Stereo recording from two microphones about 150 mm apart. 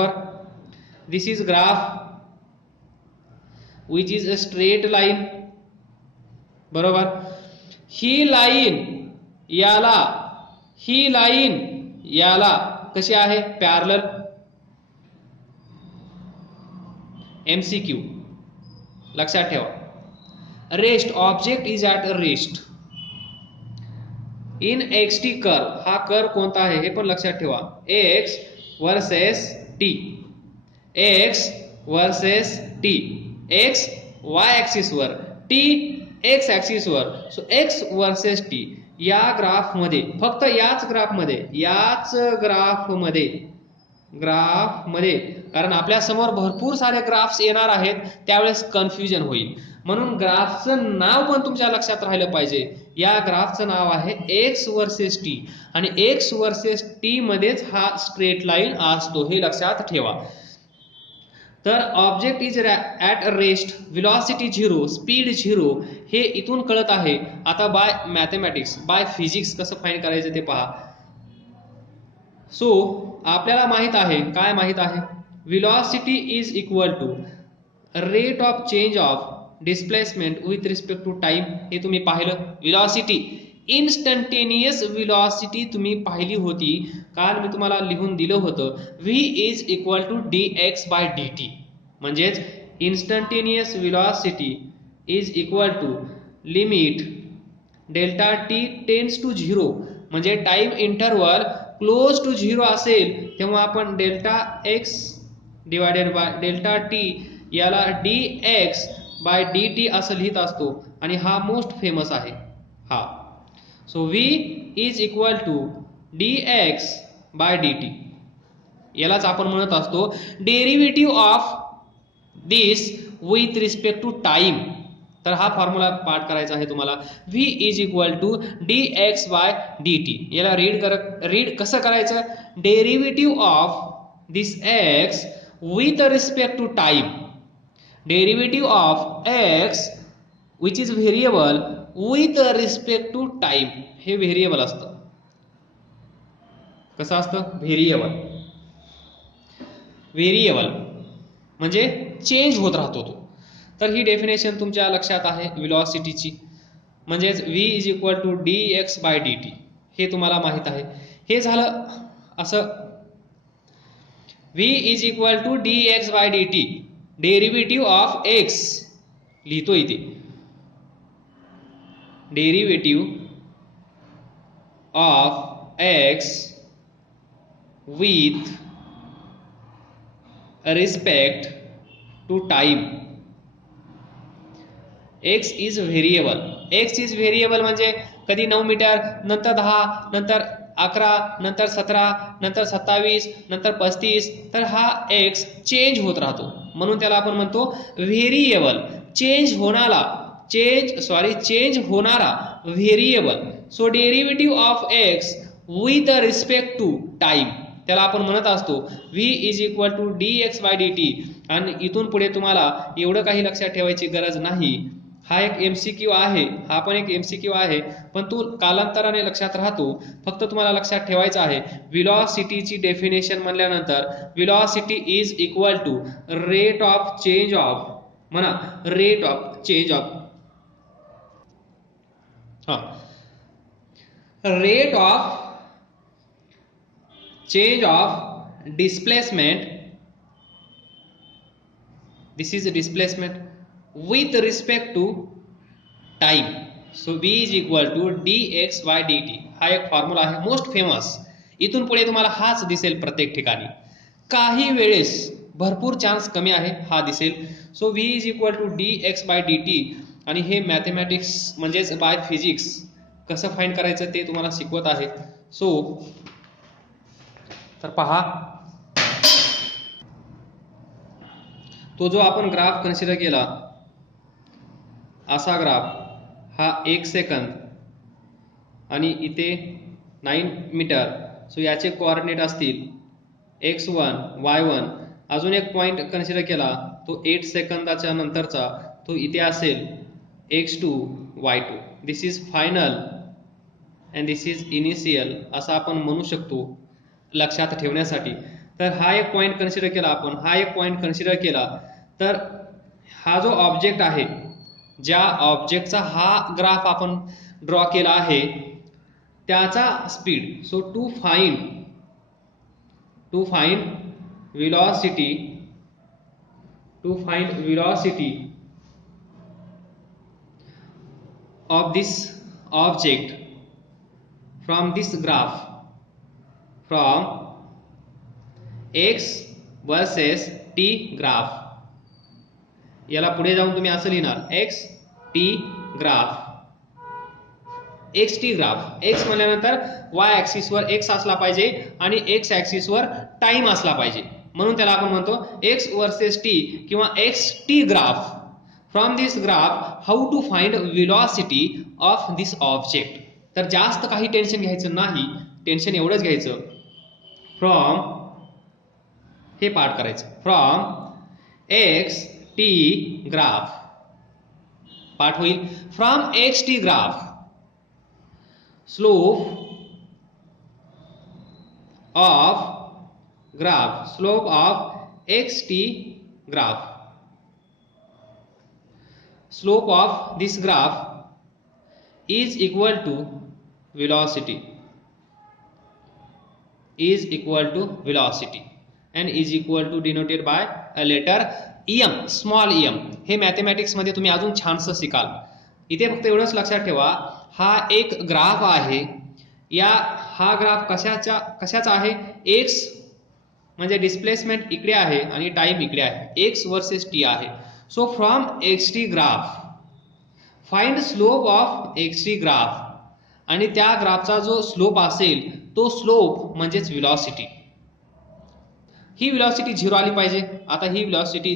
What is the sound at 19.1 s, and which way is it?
A woman's voice, 50° left (ahead or behind).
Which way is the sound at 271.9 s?
60° left (ahead or behind).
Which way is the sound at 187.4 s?
40° left (ahead or behind).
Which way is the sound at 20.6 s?
40° left (ahead or behind).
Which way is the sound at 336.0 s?
60° left (ahead or behind).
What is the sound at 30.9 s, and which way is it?
A man's voice, 55° left (ahead or behind).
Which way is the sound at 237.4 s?
60° left (ahead or behind).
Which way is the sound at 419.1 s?
45° left (ahead or behind).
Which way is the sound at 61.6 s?
60° left (ahead or behind).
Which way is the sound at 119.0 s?
45° left (ahead or behind).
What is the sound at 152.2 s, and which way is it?
A woman's voice, 30° left (ahead or behind).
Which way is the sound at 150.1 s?
45° left (ahead or behind).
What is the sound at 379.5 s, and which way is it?
Speech, 45° left (ahead or behind).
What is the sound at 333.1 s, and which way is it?
A man's voice, 60° left (ahead or behind).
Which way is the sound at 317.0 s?
65° left (ahead or behind).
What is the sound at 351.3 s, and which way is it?
A woman's voice, 50° left (ahead or behind).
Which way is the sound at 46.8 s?
35° left (ahead or behind).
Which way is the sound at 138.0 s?
45° left (ahead or behind).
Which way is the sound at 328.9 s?
60° left (ahead or behind).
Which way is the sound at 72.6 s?
50° left (ahead or behind).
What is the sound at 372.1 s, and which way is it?
A man's voice, 60° left (ahead or behind).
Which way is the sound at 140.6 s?
30° left (ahead or behind).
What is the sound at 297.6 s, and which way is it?
A man's voice, 50° left (ahead or behind).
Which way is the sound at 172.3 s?
55° left (ahead or behind).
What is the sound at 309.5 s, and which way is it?
A man's voice, 60° left (ahead or behind).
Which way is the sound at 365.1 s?
50° left (ahead or behind).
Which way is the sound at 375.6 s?
60° left (ahead or behind).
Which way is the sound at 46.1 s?
35° left (ahead or behind).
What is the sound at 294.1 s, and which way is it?
A man's voice, 60° left (ahead or behind).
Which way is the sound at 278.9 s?
60° left (ahead or behind).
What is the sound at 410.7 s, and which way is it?
A man's voice, 50° left (ahead or behind).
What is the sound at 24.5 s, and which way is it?
A man's voice, 55° left (ahead or behind).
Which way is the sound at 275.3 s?
60° left (ahead or behind).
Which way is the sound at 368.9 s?
60° left (ahead or behind).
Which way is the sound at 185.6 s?
55° left (ahead or behind).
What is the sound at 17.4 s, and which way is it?
Speech, 45° left (ahead or behind).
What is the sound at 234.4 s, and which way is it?
Speech, 55° left (ahead or behind).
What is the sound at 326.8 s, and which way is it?
A man's voice, 60° left (ahead or behind).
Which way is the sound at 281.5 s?
60° left (ahead or behind).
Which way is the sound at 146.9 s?
45° left (ahead or behind).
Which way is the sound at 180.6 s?
55° left (ahead or behind).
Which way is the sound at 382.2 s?
55° left (ahead or behind).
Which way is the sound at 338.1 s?
50° left (ahead or behind).